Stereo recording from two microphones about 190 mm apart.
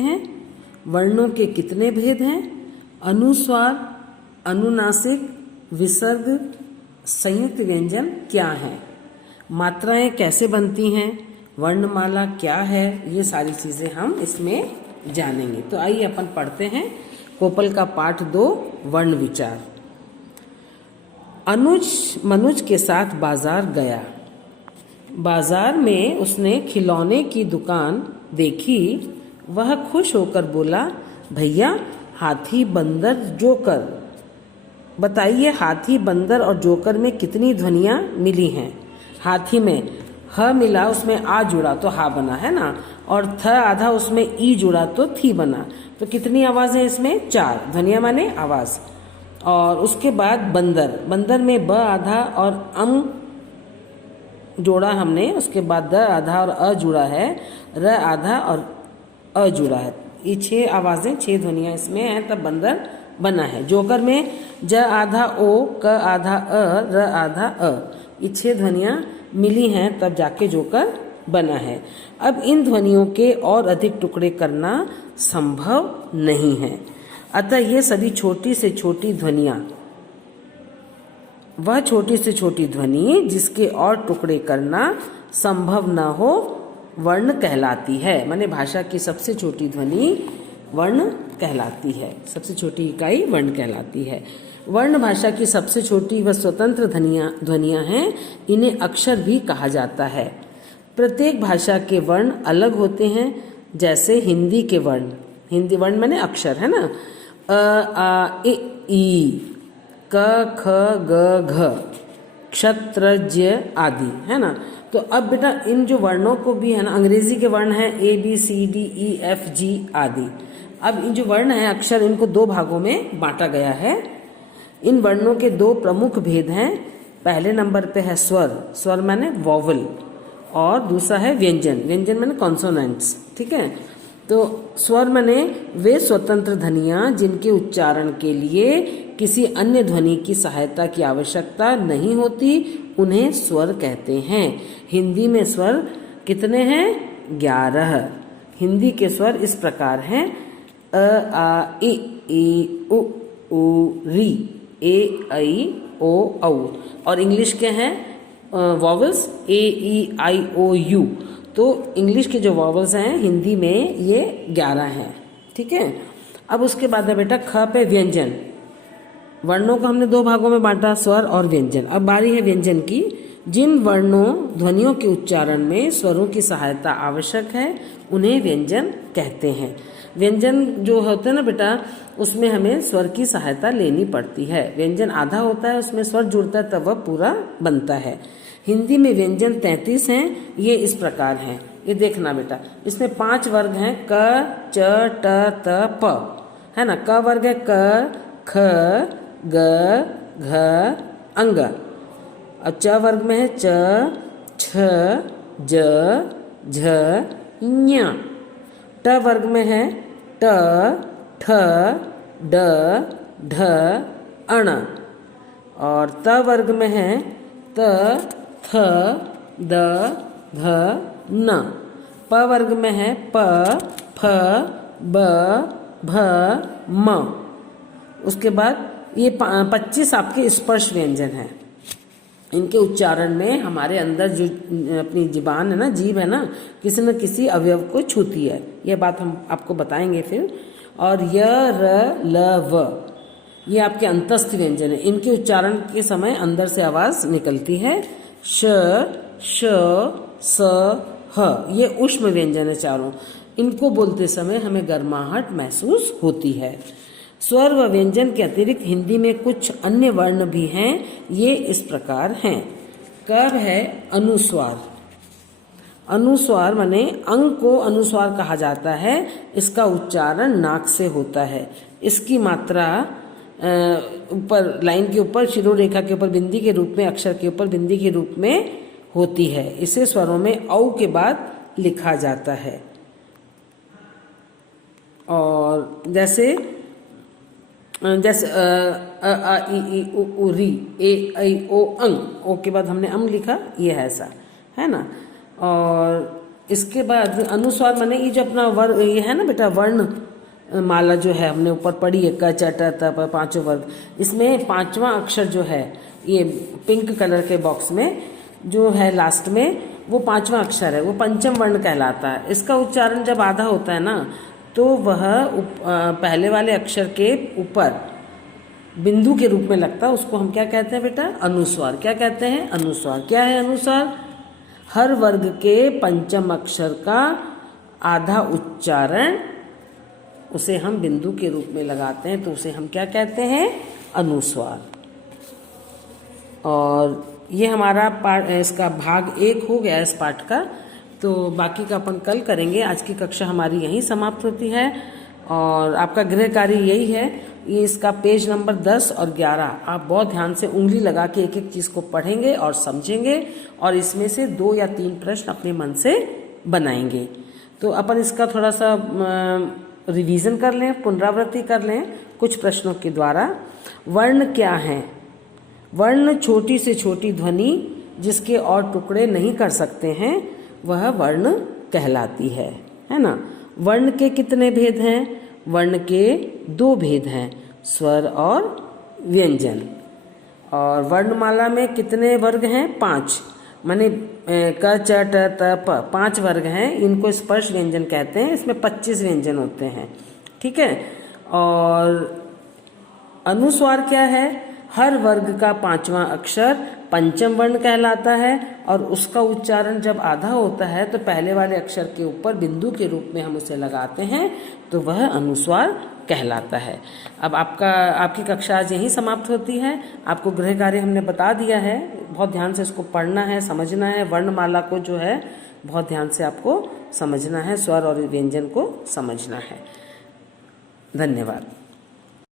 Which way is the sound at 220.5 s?
20° left (ahead or behind).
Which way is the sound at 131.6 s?
15° left (ahead or behind).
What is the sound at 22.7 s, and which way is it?
A man's voice, 25° left (ahead or behind).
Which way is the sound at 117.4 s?
10° left (ahead or behind).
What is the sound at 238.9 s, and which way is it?
A woman's voice, 30° left (ahead or behind).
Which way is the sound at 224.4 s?
20° left (ahead or behind).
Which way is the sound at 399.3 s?
20° left (ahead or behind).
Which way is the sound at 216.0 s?
15° left (ahead or behind).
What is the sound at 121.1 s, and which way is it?
A woman's voice, 25° left (ahead or behind).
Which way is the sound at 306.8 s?
20° left (ahead or behind).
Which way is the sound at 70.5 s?
25° left (ahead or behind).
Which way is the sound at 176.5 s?
15° left (ahead or behind).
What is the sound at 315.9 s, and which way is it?
A woman's voice, centre (ahead or behind).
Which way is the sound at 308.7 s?
20° left (ahead or behind).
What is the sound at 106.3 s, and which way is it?
A woman's voice, 10° left (ahead or behind).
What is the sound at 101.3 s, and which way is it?
A woman's voice, centre (ahead or behind).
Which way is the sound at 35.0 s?
15° left (ahead or behind).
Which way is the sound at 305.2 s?
25° left (ahead or behind).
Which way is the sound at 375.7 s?
5° left (ahead or behind).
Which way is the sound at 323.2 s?
20° left (ahead or behind).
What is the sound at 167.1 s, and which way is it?
A man's voice, 20° left (ahead or behind).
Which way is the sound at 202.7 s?
20° left (ahead or behind).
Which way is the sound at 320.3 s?
30° left (ahead or behind).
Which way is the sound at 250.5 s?
20° left (ahead or behind).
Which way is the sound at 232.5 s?
20° left (ahead or behind).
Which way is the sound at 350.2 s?
5° left (ahead or behind).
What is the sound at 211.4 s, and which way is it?
A woman's voice, 15° left (ahead or behind).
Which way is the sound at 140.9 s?
20° left (ahead or behind).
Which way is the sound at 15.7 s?
30° left (ahead or behind).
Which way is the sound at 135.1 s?
15° left (ahead or behind).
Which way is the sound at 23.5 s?
20° left (ahead or behind).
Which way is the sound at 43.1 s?
25° left (ahead or behind).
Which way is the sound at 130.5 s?
10° left (ahead or behind).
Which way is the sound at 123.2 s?
30° left (ahead or behind).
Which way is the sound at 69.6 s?
30° left (ahead or behind).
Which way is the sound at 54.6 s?
30° left (ahead or behind).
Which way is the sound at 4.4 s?
15° left (ahead or behind).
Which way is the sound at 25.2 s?
35° left (ahead or behind).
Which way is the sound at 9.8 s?
30° left (ahead or behind).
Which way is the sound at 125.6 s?
15° left (ahead or behind).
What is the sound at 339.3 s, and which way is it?
Speech, 20° left (ahead or behind).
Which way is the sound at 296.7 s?
25° left (ahead or behind).